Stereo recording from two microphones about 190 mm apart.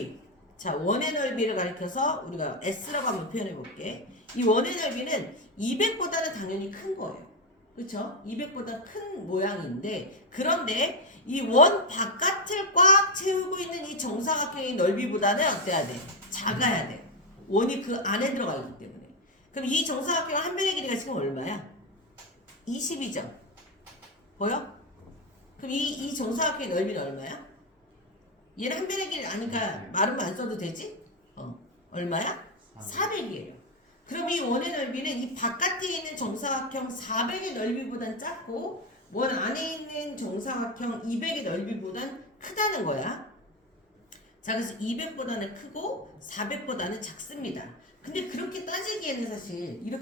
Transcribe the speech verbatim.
자, 원의 넓이를 가리켜서 우리가 S라고 한번 표현해 볼게. 이 원의 넓이는 이백보다는 당연히 큰 거예요. 그렇죠? 이백보다 큰 모양인데, 그런데 이 원 바깥을 꽉 채우고 있는 이 정사각형의 넓이보다는 어때야 돼? 작아야 돼. 원이 그 안에 들어가 있기 때문에. 그럼 이 정사각형 한 변의 길이가 지금 얼마야? 이십이죠. 보여? 그럼 이, 이 정사각형의 넓이는 얼마야? 얘는 한 변의 길이 아니까 말은 안 써도 되지? 어. 얼마야? 사백이에요. 그럼 이 원의 넓이는 이 바깥에 있는 정사각형 사백의 넓이보단 작고 원 안에 있는 정사각형 이백의 넓이보단 크다는 거야. 자, 그래서 이백보다는 크고 사백보다는 작습니다. 근데 그렇게 따지기에는 사실 이렇게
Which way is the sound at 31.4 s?
40° left (ahead or behind).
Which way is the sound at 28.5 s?
45° left (ahead or behind).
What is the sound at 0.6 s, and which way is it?
A woman's voice, 40° left (ahead or behind).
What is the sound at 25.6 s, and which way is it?
A woman's voice, 45° left (ahead or behind).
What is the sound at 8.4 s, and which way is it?
A woman's voice, 45° left (ahead or behind).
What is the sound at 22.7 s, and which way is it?
A woman's voice, 40° left (ahead or behind).